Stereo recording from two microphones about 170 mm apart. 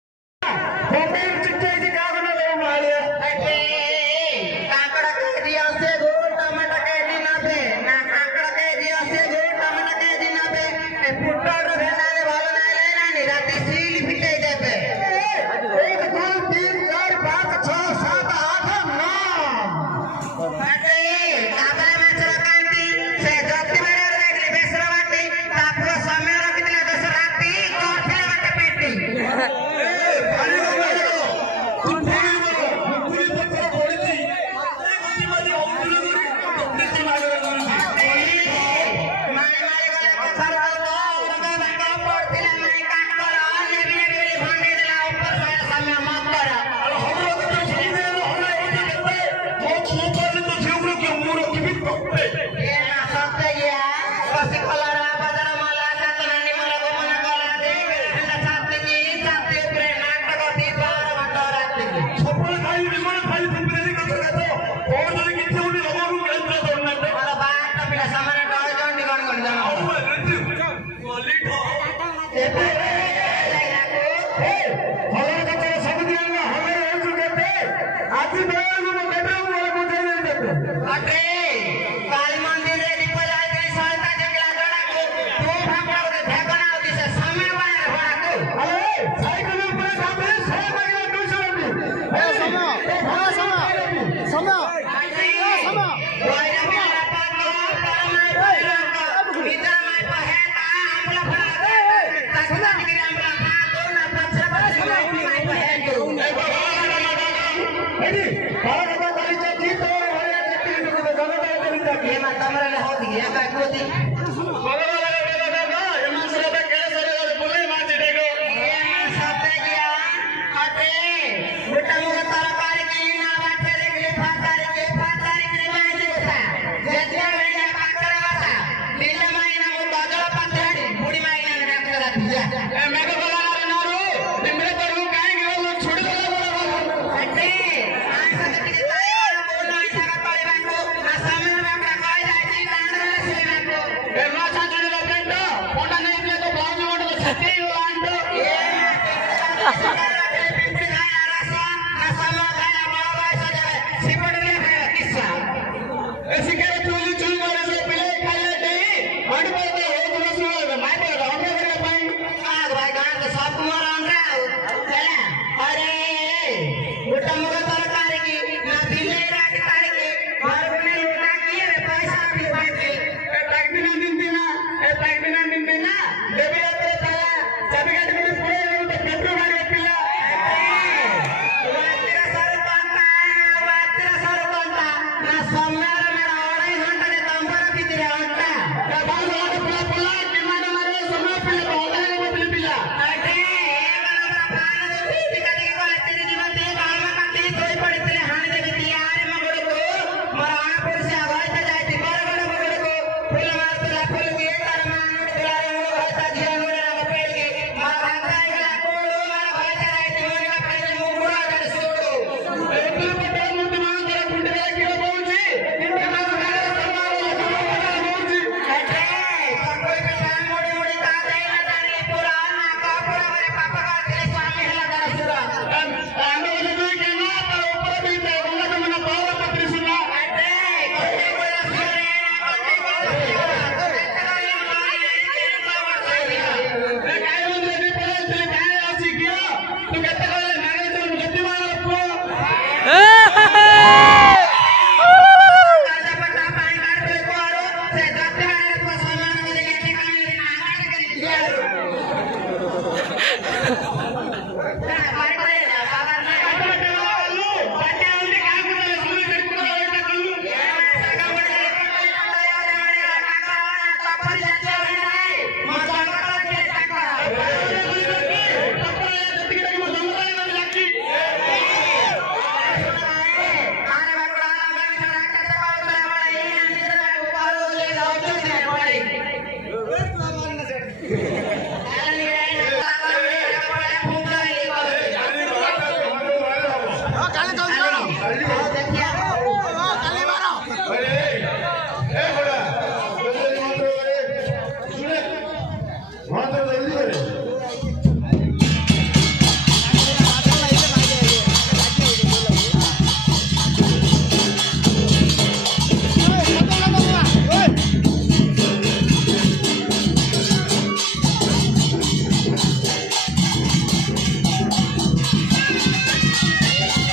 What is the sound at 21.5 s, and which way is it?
Music, 25° right (ahead or behind).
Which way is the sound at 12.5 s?
20° right (ahead or behind).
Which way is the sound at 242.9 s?
Centre (ahead or behind).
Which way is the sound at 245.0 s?
5° left (ahead or behind).